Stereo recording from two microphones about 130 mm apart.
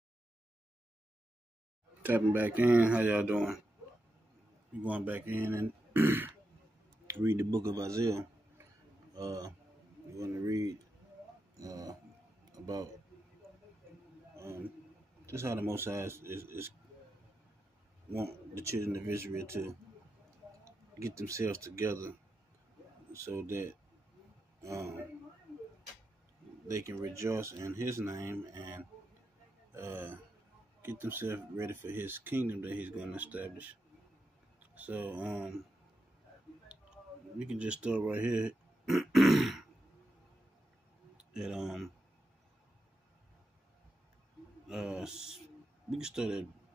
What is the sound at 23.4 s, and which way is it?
Speech, 20° right (ahead or behind).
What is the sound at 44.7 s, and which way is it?
Speech, 5° right (ahead or behind).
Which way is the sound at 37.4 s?
10° right (ahead or behind).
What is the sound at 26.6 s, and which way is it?
Speech, 25° right (ahead or behind).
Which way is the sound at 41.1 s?
5° right (ahead or behind).